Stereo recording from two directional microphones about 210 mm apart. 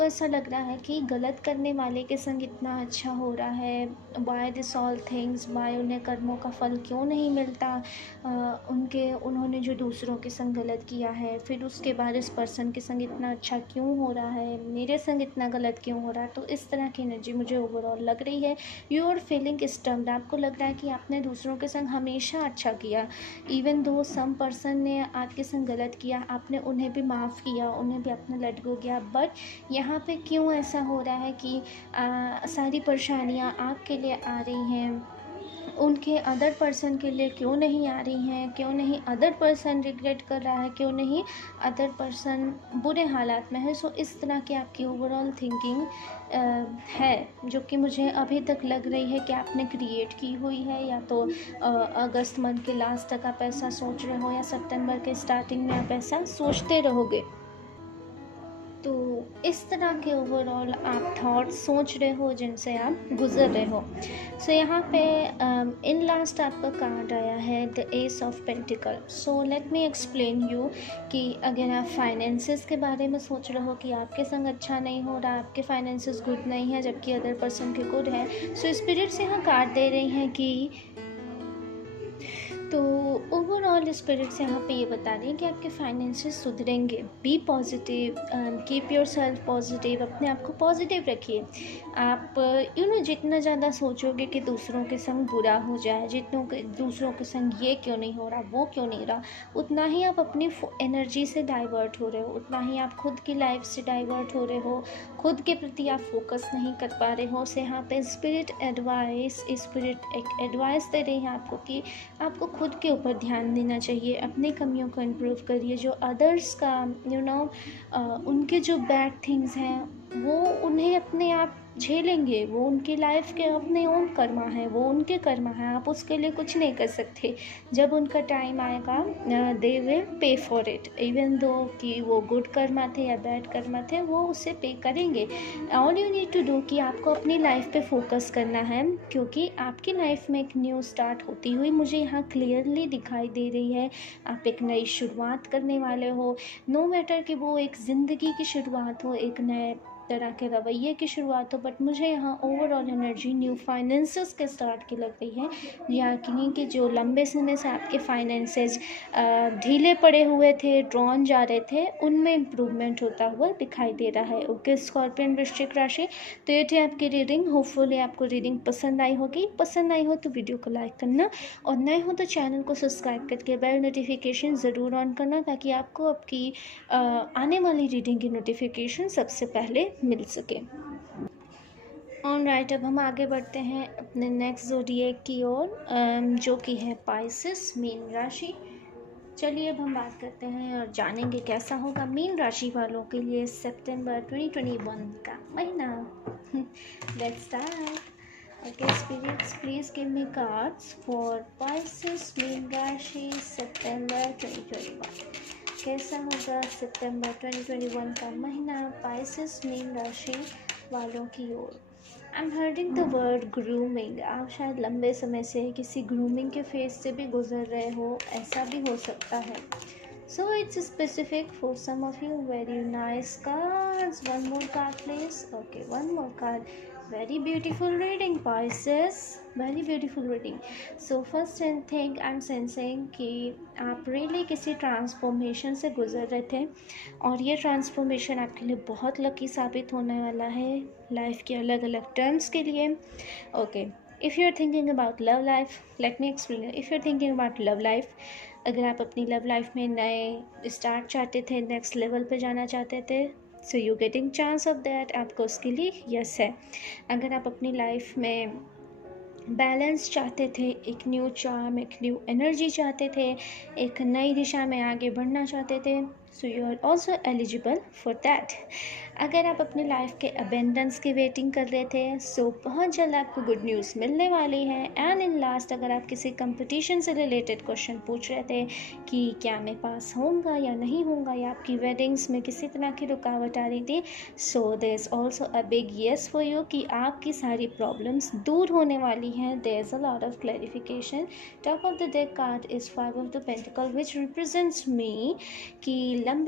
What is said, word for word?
तो ऐसा लग रहा है कि गलत करने वाले के संग इतना अच्छा हो रहा है। Why this all things, Y उन्हें कर्मों का फल क्यों नहीं मिलता। आ, उनके उन्होंने जो दूसरों के संग गलत किया है, फिर उसके बाद इस पर्सन के संग इतना अच्छा क्यों हो रहा है, मेरे संग इतना गलत क्यों हो रहा है। तो इस तरह की एनर्जी मुझे ओवरऑल लग रही है। यू आर फीलिंग स्टम्प्ड, आपको लग रहा है कि आपने दूसरों के संग हमेशा अच्छा किया, इवन दो सम पर्सन ने आपके संग गलत किया, आपने उन्हें भी माफ़ किया, उन्हें भी अपना लेट गो किया। बट यहाँ यहाँ पे क्यों ऐसा हो रहा है कि आ, सारी परेशानियाँ आपके लिए आ रही हैं, उनके अदर पर्सन के लिए क्यों नहीं आ रही हैं, क्यों नहीं अदर पर्सन रिग्रेट कर रहा है, क्यों नहीं अदर पर्सन बुरे हालात में है। सो इस तरह की आपकी ओवरऑल थिंकिंग है जो कि मुझे अभी तक लग रही है कि आपने क्रिएट की हुई है। या तो अगस्त मंथ के लास्ट तक आप ऐसा सोच रहे हो, या सितंबर के स्टार्टिंग में आप ऐसा सोचते रहोगे। तो इस तरह के ओवरऑल आप थॉट्स सोच रहे हो जिनसे आप गुज़र रहे हो। सो so, यहाँ पे इन लास्ट आपका कार्ड आया है the S of pentacle. So let me explain you कि अगर आप फाइनेंसेस के बारे में सोच रहे हो कि आपके संग अच्छा नहीं हो रहा, आपके फाइनेंसेस गुड नहीं है जबकि अदर पर्सन के गुड है, सो so, स्पिरिट्स यहाँ कार्ड दे रही हैं कि तो ओवरऑल स्पिरिट्स यहाँ पे ये बता रही हैं कि आपके finances सुधरेंगे। B positive, keep your self positive, अपने आप को पॉजिटिव रखिए। आप यू नो जितना ज़्यादा सोचोगे कि दूसरों के संग बुरा हो जाए, जितनों के दूसरों के संग ये क्यों नहीं हो रहा, वो क्यों नहीं रहा, उतना ही आप अपनी एनर्जी से डाइवर्ट हो रहे हो, उतना ही आप खुद की लाइफ से डाइवर्ट हो रहे हो, खुद के प्रति आप फोकस नहीं कर पा रहे हो। से यहाँ पे स्पिरिट एडवाइस स्पिरिट एक एडवाइस दे रही है आपको कि आपको खुद के ऊपर ध्यान देना चाहिए, अपनी कमियों को इम्प्रूव करिए। जो अदर्स का यू you नो know, उनके जो बैड थिंग्स हैं वो उन्हें अपने आप झेलेंगे, वो उनकी लाइफ के अपने ओन कर्मा है, वो उनके कर्मा है, आप उसके लिए कुछ नहीं कर सकते। जब उनका टाइम आएगा they will pay for it, even though कि वो गुड कर्मा थे या बैड कर्मा थे, वो उसे पे करेंगे। All you need to do कि आपको अपनी लाइफ पे फोकस करना है, क्योंकि आपकी लाइफ में एक न्यू स्टार्ट होती हुई मुझे यहाँ क्लियरली दिखाई दे रही है। आप एक नई शुरुआत करने वाले हो, नो मैटर कि वो एक ज़िंदगी की शुरुआत हो, एक नए तरह के रवैये की शुरुआत हो, बट मुझे यहाँ ओवरऑल एनर्जी न्यू फाइनेंसेस के स्टार्ट की लग रही है। यानी कि जो लंबे समय से आपके फाइनेंसेस ढीले पड़े हुए थे, ड्रॉन जा रहे थे, उनमें इम्प्रूवमेंट होता हुआ दिखाई दे रहा है। ओके स्कॉर्पियन वृश्चिक राशि, तो ये थी आपकी रीडिंग। होपफुली आपको रीडिंग पसंद आई होगी। पसंद आई हो तो वीडियो को लाइक करना, और नए हो तो चैनल को सब्सक्राइब करके बेल नोटिफिकेशन ज़रूर ऑन करना, ताकि आपको आपकी आने वाली रीडिंग की नोटिफिकेशन सबसे पहले मिल सके। ऑन राइट, अब हम आगे बढ़ते हैं अपने नेक्स्ट ज़ोडिएक की ओर, जो कि है पाइसेस मीन राशि। चलिए अब हम बात करते हैं और जानेंगे कैसा होगा मीन राशि वालों के लिए सितंबर ट्वेंटी ट्वेंटी वन का महीना। Let's start. Okay spirits, please give me cards for Pisces mean राशि सितंबर ट्वेंटी ट्वेंटी वन। कैसा होगा सितंबर ट्वेंटी ट्वेंटी वन का महीना पाइसेस मीन राशि वालों की ओर। I am herding the word grooming. आप शायद लंबे समय से किसी ग्रूमिंग के फेज से भी गुजर रहे हो, ऐसा भी हो सकता है। So it's specific for some of you. Very nice cards. One more card please. Okay one more card. Very beautiful reading Pisces, very beautiful reading. So first thing I'm sensing कि आप really किसी transformation से गुजर रहे थे, और ये transformation आपके लिए बहुत लकी साबित होने वाला है लाइफ के अलग अलग टर्म्स के लिए। Okay, if you are thinking about love life, let me explain. If you are thinking about love life, अगर आप अपनी लव लाइफ में नए स्टार्ट चाहते थे, नेक्स्ट लेवल पे जाना चाहते थे, so you getting chance of that, आपको उसके लिए यस है। अगर आप अपनी लाइफ में बैलेंस चाहते थे, एक न्यू चार्म, एक न्यू एनर्जी चाहते थे, एक नई दिशा में आगे बढ़ना चाहते थे, so you are also eligible for that. अगर आप अपनी लाइफ के अबेंडेंस की वेटिंग कर रहे थे, सो so बहुत जल्द आपको गुड न्यूज़ मिलने वाली है। एंड इन लास्ट, अगर आप किसी कंपटीशन से रिलेटेड क्वेश्चन पूछ रहे थे कि क्या मैं पास होऊंगा या नहीं होऊंगा, या आपकी वेडिंग्स में किसी तरह की रुकावट आ रही थी, so there is also a big yes for you कि आपकी सारी प्रॉब्लम्स दूर होने वाली हैं। There is a lot of clarification. Top of the deck card is five of the pentacle, which represents मी कि लंबे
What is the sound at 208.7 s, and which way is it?
A woman's voice, 40° left (ahead or behind).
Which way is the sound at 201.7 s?
20° left (ahead or behind).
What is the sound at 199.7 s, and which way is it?
A woman's voice, 40° left (ahead or behind).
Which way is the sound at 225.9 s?
35° left (ahead or behind).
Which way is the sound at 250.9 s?
40° left (ahead or behind).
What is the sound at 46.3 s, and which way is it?
A woman's voice, 40° left (ahead or behind).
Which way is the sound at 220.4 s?
35° left (ahead or behind).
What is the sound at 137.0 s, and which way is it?
Speech, 40° left (ahead or behind).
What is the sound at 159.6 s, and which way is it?
A woman's voice, 35° left (ahead or behind).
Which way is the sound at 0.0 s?
40° left (ahead or behind).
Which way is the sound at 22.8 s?
40° left (ahead or behind).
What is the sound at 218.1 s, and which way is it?
Speech, 25° left (ahead or behind).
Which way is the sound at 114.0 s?
40° left (ahead or behind).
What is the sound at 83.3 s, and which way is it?
A woman's voice, 40° left (ahead or behind).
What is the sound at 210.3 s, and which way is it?
Speech, 25° left (ahead or behind).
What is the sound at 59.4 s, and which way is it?
A woman's voice, 40° left (ahead or behind).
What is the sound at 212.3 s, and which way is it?
A woman's voice, 40° left (ahead or behind).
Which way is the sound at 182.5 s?
35° left (ahead or behind).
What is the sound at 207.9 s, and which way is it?
Speech, 25° left (ahead or behind).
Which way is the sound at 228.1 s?
40° left (ahead or behind).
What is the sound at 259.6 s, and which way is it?
A woman's voice, 35° left (ahead or behind).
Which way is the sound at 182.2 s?
25° left (ahead or behind).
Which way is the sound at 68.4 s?
40° left (ahead or behind).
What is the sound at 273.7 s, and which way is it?
A woman's voice, 40° left (ahead or behind).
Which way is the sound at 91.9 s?
40° left (ahead or behind).